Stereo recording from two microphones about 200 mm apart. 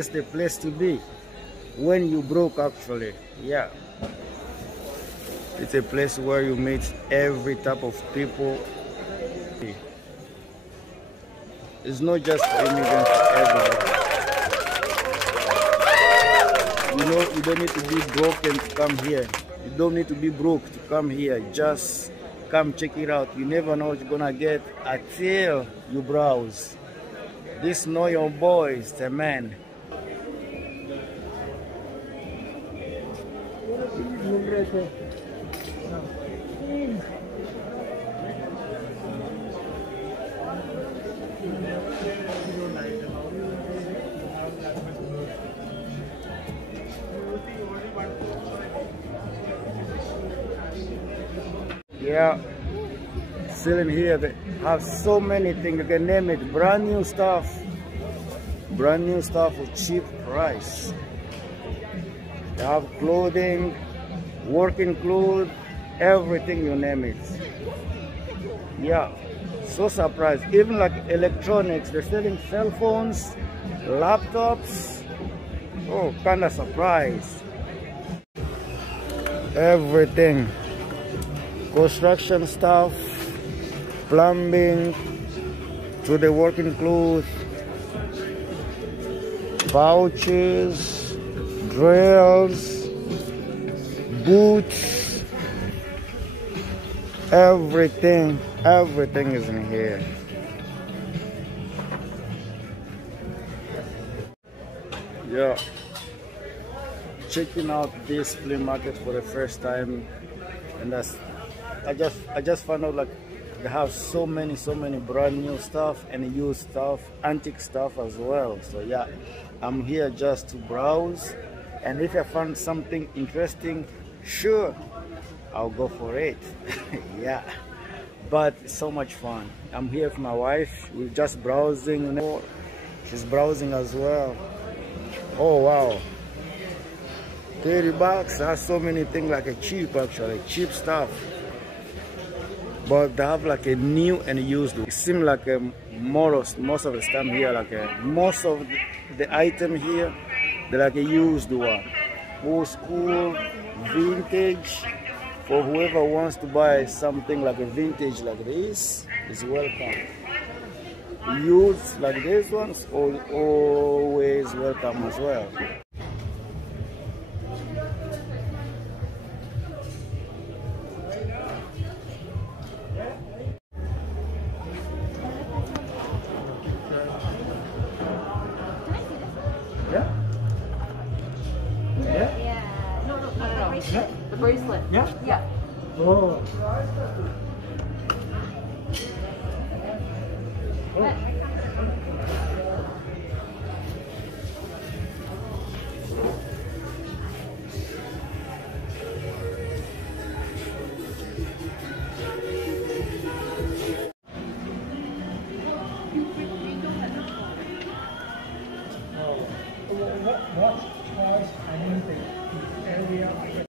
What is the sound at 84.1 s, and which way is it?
Speech, 15° right (ahead or behind).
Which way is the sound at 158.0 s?
25° right (ahead or behind).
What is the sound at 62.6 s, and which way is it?
A man's voice, 15° right (ahead or behind).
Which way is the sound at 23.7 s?
5° right (ahead or behind).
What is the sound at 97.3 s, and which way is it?
Speech, 15° right (ahead or behind).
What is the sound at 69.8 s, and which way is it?
Speech, 5° right (ahead or behind).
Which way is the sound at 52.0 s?
5° right (ahead or behind).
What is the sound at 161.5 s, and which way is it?
Speech, 10° left (ahead or behind).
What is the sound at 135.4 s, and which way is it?
Speech, 25° right (ahead or behind).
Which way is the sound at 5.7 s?
5° right (ahead or behind).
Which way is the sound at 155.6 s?
10° right (ahead or behind).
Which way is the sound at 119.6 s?
5° right (ahead or behind).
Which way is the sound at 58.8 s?
15° right (ahead or behind).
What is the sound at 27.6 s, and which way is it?
A man's voice, 5° right (ahead or behind).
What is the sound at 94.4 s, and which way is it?
Speech, 5° right (ahead or behind).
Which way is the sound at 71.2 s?
Centre (ahead or behind).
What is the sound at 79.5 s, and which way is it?
Speech, 5° right (ahead or behind).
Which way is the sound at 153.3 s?
35° right (ahead or behind).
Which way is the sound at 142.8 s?
10° right (ahead or behind).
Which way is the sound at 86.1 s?
5° right (ahead or behind).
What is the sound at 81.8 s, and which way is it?
A man's voice, 25° right (ahead or behind).